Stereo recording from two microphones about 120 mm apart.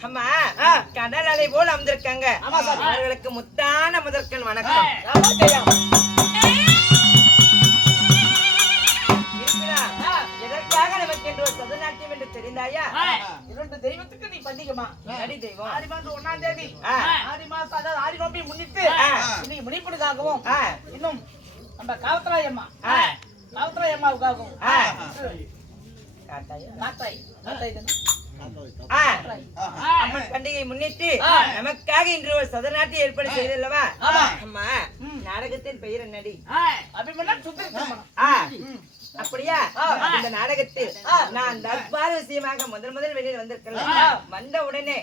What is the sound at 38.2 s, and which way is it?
A man's voice, 10° right (ahead or behind).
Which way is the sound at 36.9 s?
35° right (ahead or behind).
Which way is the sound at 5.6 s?
5° right (ahead or behind).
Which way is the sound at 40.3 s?
30° right (ahead or behind).